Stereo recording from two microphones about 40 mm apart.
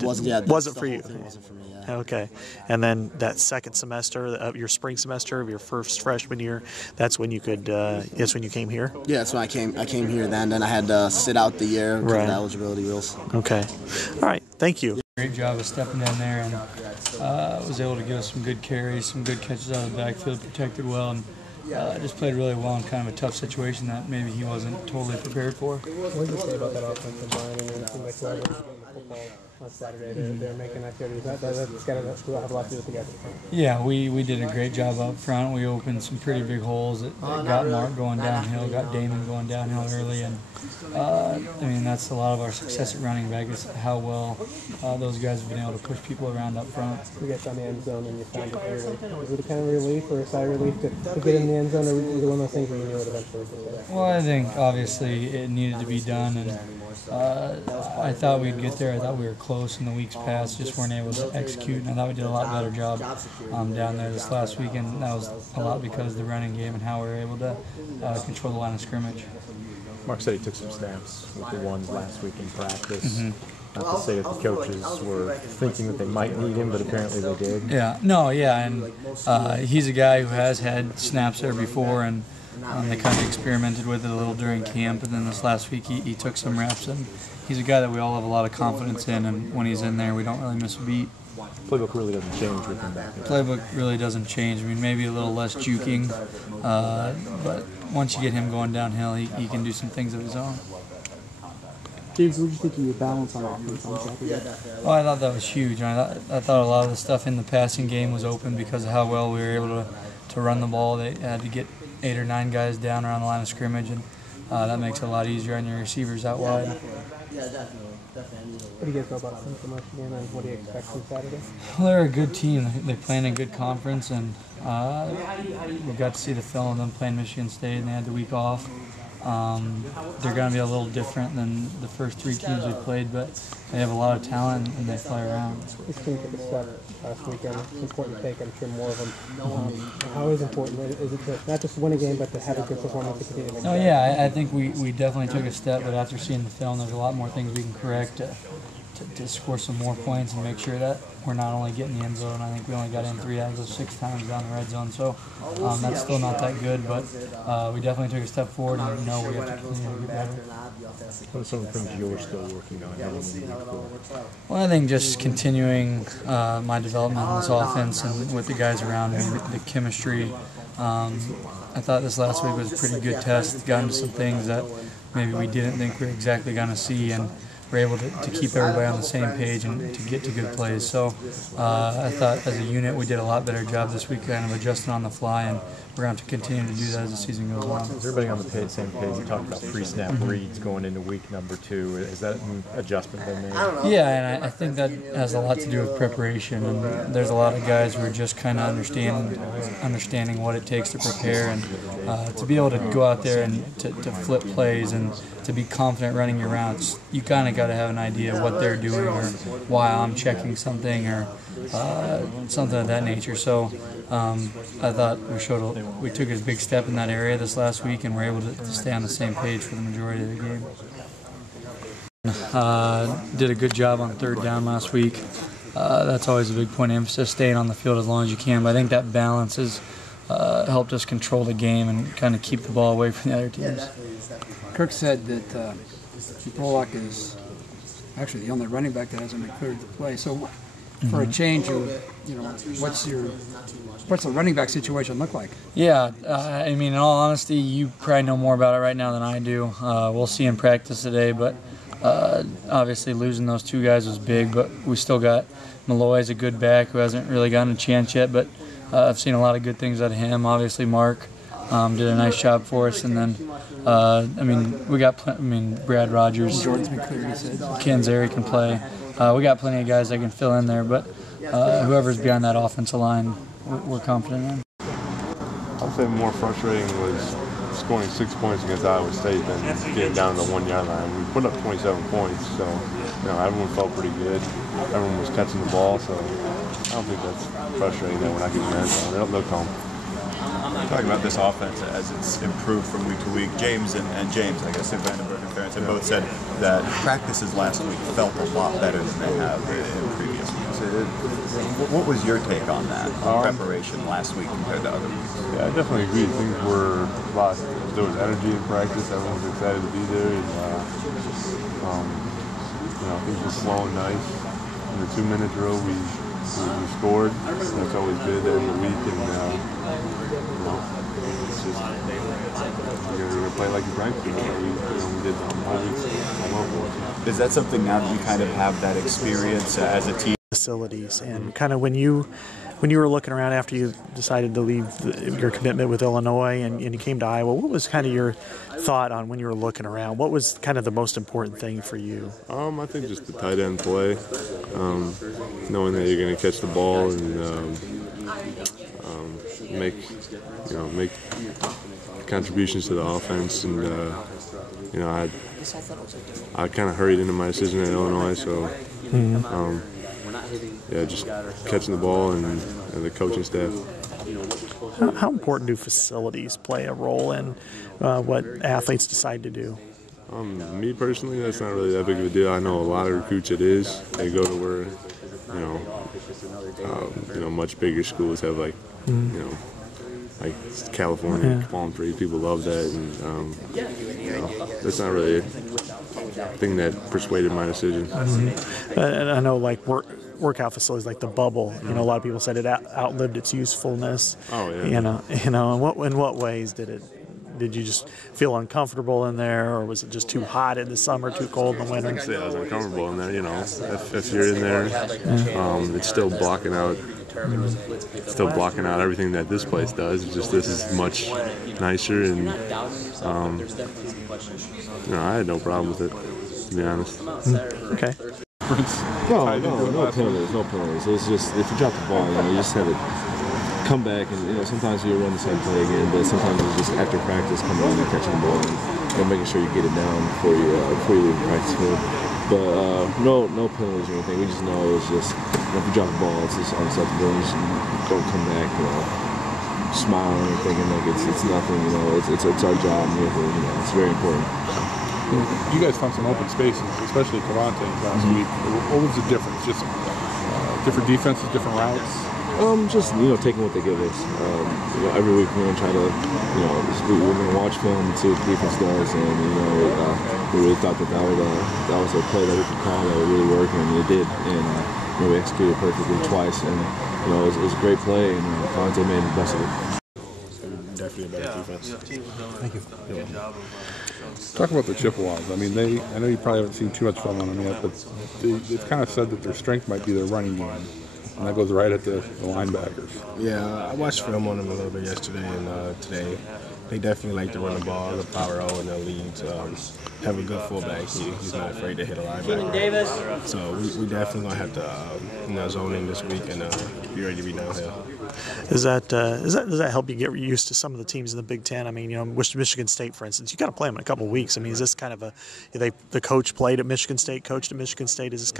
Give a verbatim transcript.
wasn't, yeah, wasn't for you. Wasn't for me, yeah. Okay. And then that second semester of your spring semester of your first freshman year, that's when you could. Uh, that's when you came here. Yeah, that's when I came. I came here then. Then I had to sit out the year because right. of the eligibility rules. Okay. All right. Thank you. Great job of stepping down there, and uh, was able to give us some good carries, some good catches out of the backfield, protected well, and uh, just played really well in kind of a tough situation that maybe he wasn't totally prepared for. What did you say about that offensive line and your teammates were able to get the football on Saturday? They're, they're making activities. That, that, that's got to have a lot to do with the guys. Yeah, we, we did a great job up front. We opened some pretty big holes that, that got Mark going downhill, got Damon going downhill early, and uh, I mean that's a lot of our success at running back is how well uh, those guys have been able to push people around up front. We got on the end zone and you found it early. Was it a kind of relief or a sigh of relief to, to get in the end zone, or was it one of those things where you knew it eventually? Well, I think obviously it needed to be done, and uh, I thought we'd get there. I thought we were close in the weeks past, just weren't able to execute, and I thought we did a lot better job um, down there this last weekend. That was a lot because of the running game and how we were able to uh, control the line of scrimmage. Mark said he took some snaps with the ones last week in practice. Mm-hmm. Not to say that the coaches were thinking that they might need him, but apparently they did. Yeah, no, yeah, and uh, he's a guy who has had snaps there before, and um, they kind of experimented with it a little during camp, and then this last week he, he took some reps, and he's a guy that we all have a lot of confidence in, and when he's in there, we don't really miss a beat. Playbook really doesn't change with him back there. Playbook really doesn't change. I mean, maybe a little less juking, uh, but once you get him going downhill, he, he can do some things of his own. James, what did you think of your balance on offense on Saturday? Oh, I thought that was huge. I thought, I thought a lot of the stuff in the passing game was open because of how well we were able to, to run the ball. They had to get eight or nine guys down around the line of scrimmage, and uh, that makes it a lot easier on your receivers out wide. Yeah, definitely. What do you guys know about Central Michigan, and what do you expect from Saturday? Well, they're a good team. They play in a good conference, and uh, we got to see the film of them playing Michigan State, and they had the week off. Um, they're going to be a little different than the first three teams we played, but they have a lot of talent and they fly around. This team took a step last weekend. It's important to take, I'm sure, more of them. Um, how is it important? Is it to not just win a game, but to have a good performance to continue to win? Oh, yeah, I, I think we, we definitely took a step, but after seeing the film, there's a lot more things we can correct to, to, to score some more points and make sure that we're not only getting the end zone. I think we only got in three out of those six times down the red zone, so um, that's still not that good, but uh, we definitely took a step forward, and we know we have to continue to get better. What are some of the things you're still working on heading into week four? Well, I think just continuing uh, my development in this offense and with the guys around me, the, the chemistry. Um, I thought this last week was a pretty good test. Got into some things that maybe we didn't think we were exactly going to see, and we're able to, to keep everybody on the same page and to get to good plays. So uh, I thought as a unit we did a lot better job this week kind of adjusting on the fly, and we're going to have to continue to do that as the season goes on. Is everybody on the same page? You talked about pre-snap mm-hmm. reads going into week number two. Is that an adjustment been made? Yeah, and I, I think that has a lot to do with preparation. And there's a lot of guys who are just kind of understand, understanding what it takes to prepare, and uh, to be able to go out there and to, to flip plays and to be confident running your routes. You kind of got to have an idea of what they're doing or why I'm checking something or uh, something of that nature. So um, I thought we showed a, we took a big step in that area this last week, and we're able to, to stay on the same page for the majority of the game. Uh, did a good job on third down last week. Uh, that's always a big point of emphasis, staying on the field as long as you can. But I think that balance has uh, helped us control the game and kind of keep the ball away from the other teams. Kirk said that uh, Pollock is actually the only running back that hasn't been cleared to play. So, for mm-hmm. a change, of, you know, what's your what's the running back situation look like? Yeah, uh, I mean, in all honesty, you probably know more about it right now than I do. Uh, we'll see in practice today, but uh, obviously losing those two guys was big. But we still got Malloy's a good back who hasn't really gotten a chance yet, but uh, I've seen a lot of good things out of him. Obviously, Mark um, did a nice job for us, and then Uh, I mean, we got. I mean, Brad Rogers, Canzeri can play. Uh, we got plenty of guys that can fill in there, but uh, whoever's behind that offensive line, we're confident in. I'd say more frustrating was scoring six points against Iowa State than getting down to the one-yard line. We put up twenty-seven points, so you know everyone felt pretty good. Everyone was catching the ball, so I don't think that's frustrating that we're not getting the end zone. They'll, they'll come. Talking about this offense as it's improved from week to week, James and, and James, I guess, and Vandenberg and Ferentz have both said that practices last week felt a lot better than they have in previous weeks. What was your take on that, on um, preparation last week compared to other weeks? Yeah, I definitely agree. Things were a lot. There was energy in practice. Everyone was excited to be there. And, uh, um, you know, things were slow and nice. In the two-minute drill, we we, we scored. That's always good there in the week. And uh, you know, it's just you're gonna play like you practice. You know, we, you know, we did um, all week. Is that something now that we kind of have that experience as a team? Facilities and kind of when you when you were looking around after you decided to leave the, your commitment with Illinois and, and you came to Iowa, what was kind of your thought on when you were looking around? What was kind of the most important thing for you? Um, I think just the tight end play, um, knowing that you're going to catch the ball and um, um, make you know make contributions to the offense, and uh, you know I I kind of hurried into my decision at Illinois, so. Mm-hmm. um, Yeah, just catching the ball and, and the coaching staff. How, how important do facilities play a role in uh, what athletes decide to do? Um, me personally, that's not really that big of a deal. I know a lot of recruits it is. They go to where, you know, um, you know, much bigger schools have like, mm-hmm. you know, like California, yeah. Palm Tree. People love that, and um, you know, that's not really a thing that persuaded my decision. Mm-hmm. And I know, like work. workout facilities like the bubble, you know, a lot of people said it out, outlived its usefulness. Oh yeah. You know, you know, in what in what ways did it? Did you just feel uncomfortable in there, or was it just too hot in the summer, too cold in the winter? I think I was uncomfortable in there. You know, if, if you're in there, yeah. um, it's still blocking out, mm. still blocking out everything that this place does. It's just this is much nicer, and um, you know, I had no problem with it, to be honest. Mm. Okay. No, no, no penalties, no penalties. It's just if you drop the ball, you know, you just have it come back, and you know sometimes you run the same play again, but sometimes it's just after practice coming on and catching the ball and, and making sure you get it down before you uh, before you leave the practice field. But uh, no, no penalties or anything. We just know it's just you know, if you drop the ball, it's just unacceptable. You just don't come back, you know, smiling and thinking like it's it's nothing. You know, it's it's, it's our job. And we have to, you know, it's very important. You guys found some open spaces, especially Cavante last mm-hmm. week. What was the difference? Just uh, different defenses, different routes? Um, just, you know, taking what they give us. Um, you know, every week we're going to try to, you know, we're going to watch film and see what the defense does. And, you know, uh, we really thought that that, would, uh, that was a play that we could call that would really work, and it did. And, uh, you know, we executed perfectly twice. And, you know, it was, it was a great play, and uh, Cavante made the best of it. Definitely a better defense. Thank you. Yeah. Talk about the Chippewas. I mean, they. I know you probably haven't seen too much film on them yet, but they, it's kind of said that their strength might be their running game, and that goes right at the, the linebackers. Yeah, I watched film on them a little bit yesterday and uh, today. They definitely like to run the ball, the power O in their leads. Um, have a good fullback. He, he's not afraid to hit a linebacker. Davis. So we, we definitely gonna have to um, you know, zone in this week and uh, be ready to be downhill. Is that uh, is that does that help you get used to some of the teams in the Big Ten? I mean, you know, Michigan State, for instance, you got to play them in a couple of weeks. I mean, is this kind of a they the coach played at Michigan State, coached at Michigan State? Is this kind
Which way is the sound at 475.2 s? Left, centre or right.
Centre.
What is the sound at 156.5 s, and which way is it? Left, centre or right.
Speech, centre.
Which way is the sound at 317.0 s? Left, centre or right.
Centre.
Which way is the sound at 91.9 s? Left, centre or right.
Left.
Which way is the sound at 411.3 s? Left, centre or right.
Centre.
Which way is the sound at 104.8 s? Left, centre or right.
Centre.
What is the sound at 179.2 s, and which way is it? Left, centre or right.
Speech, right.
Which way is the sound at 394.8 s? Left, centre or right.
Left.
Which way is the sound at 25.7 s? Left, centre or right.
Left.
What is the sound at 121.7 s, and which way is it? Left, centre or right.
Speech, centre.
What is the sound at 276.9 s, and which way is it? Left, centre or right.
Speech, centre.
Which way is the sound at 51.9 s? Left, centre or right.
Centre.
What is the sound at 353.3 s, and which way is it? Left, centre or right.
Speech, left.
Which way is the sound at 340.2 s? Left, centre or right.
Left.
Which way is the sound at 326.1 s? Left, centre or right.
Centre.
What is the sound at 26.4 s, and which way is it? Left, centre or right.
Speech, left.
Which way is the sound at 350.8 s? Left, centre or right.
Left.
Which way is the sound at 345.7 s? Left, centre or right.
Centre.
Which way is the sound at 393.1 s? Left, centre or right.
Left.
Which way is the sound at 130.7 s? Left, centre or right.
Centre.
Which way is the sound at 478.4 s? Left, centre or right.
Left.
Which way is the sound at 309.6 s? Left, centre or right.
Centre.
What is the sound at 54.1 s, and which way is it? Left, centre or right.
Speech, centre.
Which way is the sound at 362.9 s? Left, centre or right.
Centre.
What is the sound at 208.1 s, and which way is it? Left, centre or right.
A man's voice, centre.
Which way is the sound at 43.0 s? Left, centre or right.
Centre.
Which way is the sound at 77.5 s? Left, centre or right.
Centre.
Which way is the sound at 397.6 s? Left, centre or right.
Left.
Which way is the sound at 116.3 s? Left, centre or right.
Centre.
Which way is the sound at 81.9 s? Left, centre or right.
Centre.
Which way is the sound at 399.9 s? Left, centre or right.
Left.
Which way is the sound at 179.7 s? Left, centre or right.
Centre.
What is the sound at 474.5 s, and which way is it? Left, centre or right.
Speech, left.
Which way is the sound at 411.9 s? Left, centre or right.
Centre.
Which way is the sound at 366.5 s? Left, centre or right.
Left.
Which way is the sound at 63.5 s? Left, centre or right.
Centre.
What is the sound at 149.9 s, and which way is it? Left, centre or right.
Speech, centre.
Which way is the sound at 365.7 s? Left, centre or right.
Left.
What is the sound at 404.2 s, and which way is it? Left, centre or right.
Speech, right.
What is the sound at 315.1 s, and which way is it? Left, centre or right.
Speech, centre.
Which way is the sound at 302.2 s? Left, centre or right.
Centre.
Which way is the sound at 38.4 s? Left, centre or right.
Centre.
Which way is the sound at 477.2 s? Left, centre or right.
Centre.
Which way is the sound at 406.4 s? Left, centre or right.
Centre.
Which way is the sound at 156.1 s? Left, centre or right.
Right.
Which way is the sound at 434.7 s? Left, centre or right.
Centre.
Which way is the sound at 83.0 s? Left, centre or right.
Left.